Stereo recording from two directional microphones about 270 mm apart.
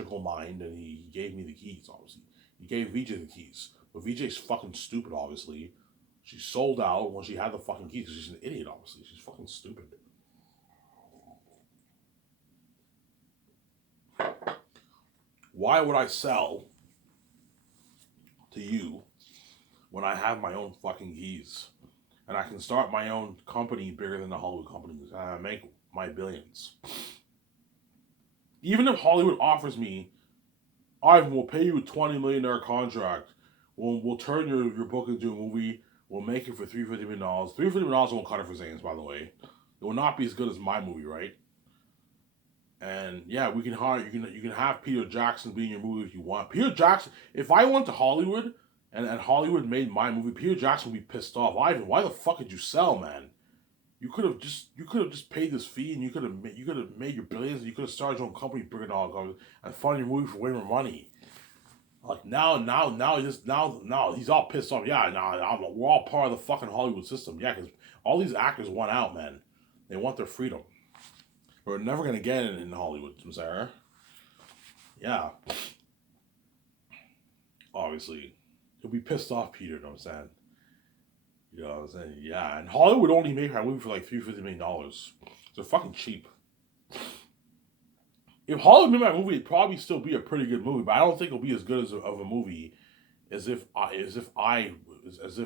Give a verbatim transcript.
logical mind, and he gave me the keys, obviously. He gave V J the keys. But V J's fucking stupid, obviously. She sold out when she had the fucking keys, because she's an idiot, obviously. She's fucking stupid. Why would I sell to you when I have my own fucking keys? And I can start my own company bigger than the Hollywood companies, and I make my billions. Even if Hollywood offers me, Ivan, we'll pay you a twenty million dollars contract. We'll, we'll turn your, your book into a movie. We'll make it for three hundred fifty million dollars. three hundred fifty million dollars won't cut it for Zane's, by the way. It will not be as good as my movie, right? And yeah, we can hire, you can you can have Peter Jackson be in your movie if you want. Peter Jackson, if I went to Hollywood and, and Hollywood made my movie, Peter Jackson would be pissed off. Ivan, why the fuck did you sell, man? You could have just you could have just paid this fee, and you could have made, you could have made your billions, and you could have started your own company, bigger than all government, and fund your movie for way more money. Like now, now, now, he just now, now he's all pissed off. Yeah, now, now we're all part of the fucking Hollywood system. Yeah, because all these actors want out, man. They want their freedom. We're never gonna get it in Hollywood, Sarah. Yeah. Obviously, he'll be pissed off, Peter. You know what I'm saying? You know what I'm saying? Yeah, and Hollywood only made her movie for like three hundred fifty million dollars. They're fucking cheap. If Hollywood made my movie, it'd probably still be a pretty good movie, but I don't think it'll be as good as a, of a movie as if I, as if I, as if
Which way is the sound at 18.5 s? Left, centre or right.
Centre.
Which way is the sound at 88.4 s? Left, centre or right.
Centre.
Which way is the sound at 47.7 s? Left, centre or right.
Centre.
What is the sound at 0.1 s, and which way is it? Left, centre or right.
Speech, centre.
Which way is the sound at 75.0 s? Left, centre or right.
Centre.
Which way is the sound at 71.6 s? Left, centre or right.
Centre.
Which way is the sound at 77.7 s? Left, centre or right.
Centre.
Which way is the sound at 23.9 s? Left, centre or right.
Centre.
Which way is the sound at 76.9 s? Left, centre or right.
Centre.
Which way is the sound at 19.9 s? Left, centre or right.
Centre.